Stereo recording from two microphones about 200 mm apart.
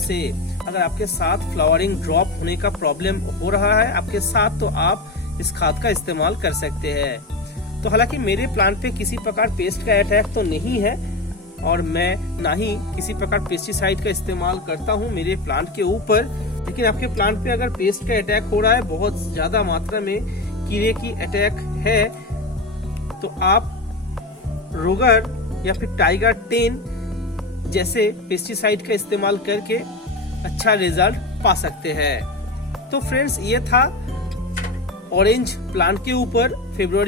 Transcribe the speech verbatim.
से अगर आपके साथ फ्लावरिंग ड्रॉप होने का प्रॉब्लम हो रहा है आपके साथ, तो आप इस खाद का इस्तेमाल कर सकते हैं। तो हालांकि मेरे प्लांट पे किसी प्रकार पेस्ट का अटैक तो नहीं है और मैं ना ही किसी प्रकार पेस्टिसाइड का इस्तेमाल करता हूँ मेरे प्लांट के ऊपर, लेकिन आपके प्लांट पे अगर पेस्ट का अटैक हो रहा है, बहुत ज्यादा मात्रा में कीड़े की अटैक है, तो आप रोगर या फिर टाइगर टेन जैसे पेस्टिसाइड का इस्तेमाल करके अच्छा रिजल्ट पा सकते हैं। तो फ्रेंड्स, ये था ऑरेंज प्लांट के ऊपर फेब्रुअरी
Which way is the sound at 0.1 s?
55° left (ahead or behind).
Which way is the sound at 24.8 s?
55° left (ahead or behind).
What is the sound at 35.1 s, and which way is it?
Speech, 55° left (ahead or behind).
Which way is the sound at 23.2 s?
55° left (ahead or behind).